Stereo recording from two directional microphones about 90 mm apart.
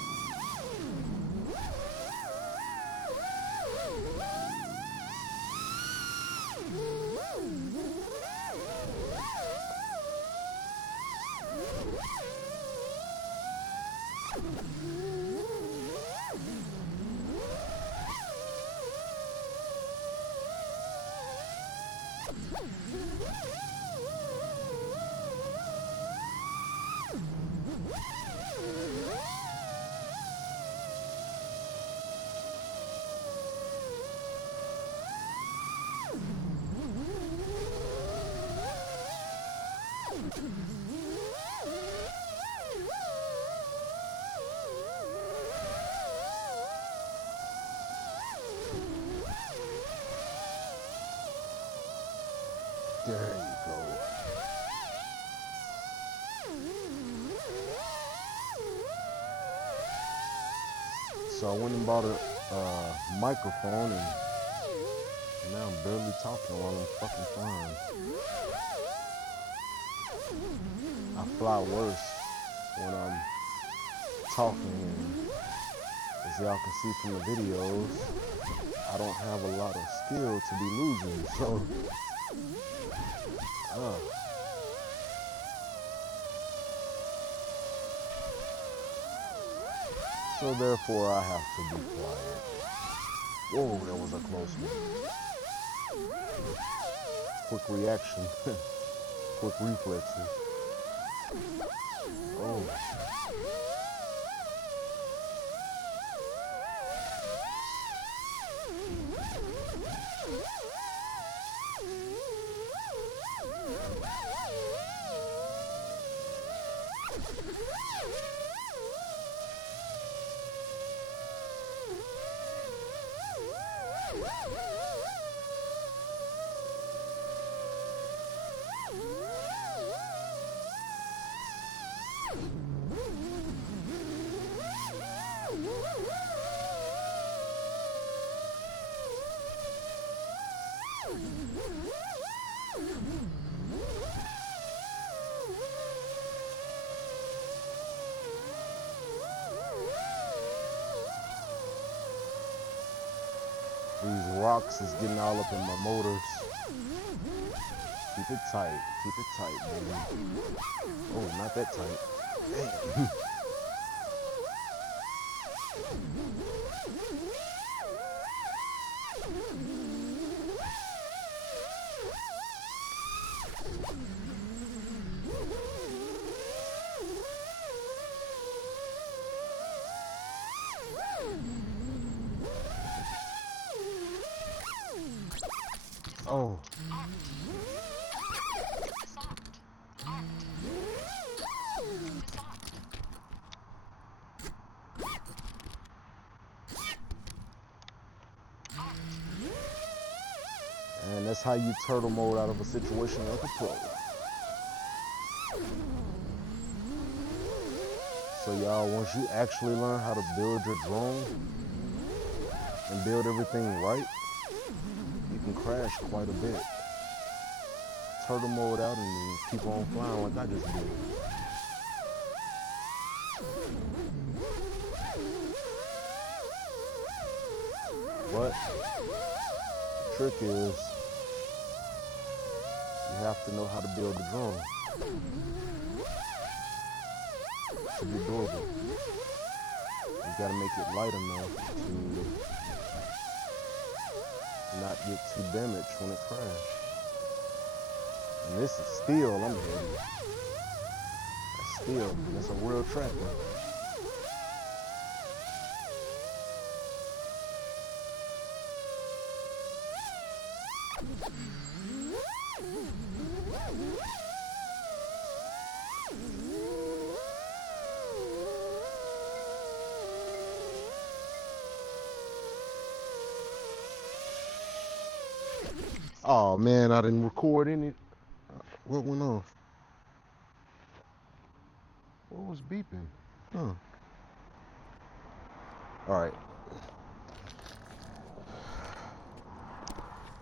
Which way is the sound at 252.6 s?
Centre (ahead or behind).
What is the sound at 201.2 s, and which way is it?
Speech, centre (ahead or behind).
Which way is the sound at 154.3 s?
5° left (ahead or behind).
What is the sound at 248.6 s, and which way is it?
Speech, centre (ahead or behind).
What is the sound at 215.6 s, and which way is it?
Speech, centre (ahead or behind).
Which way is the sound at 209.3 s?
5° left (ahead or behind).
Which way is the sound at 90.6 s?
10° left (ahead or behind).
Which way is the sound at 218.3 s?
5° left (ahead or behind).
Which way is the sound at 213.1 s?
Centre (ahead or behind).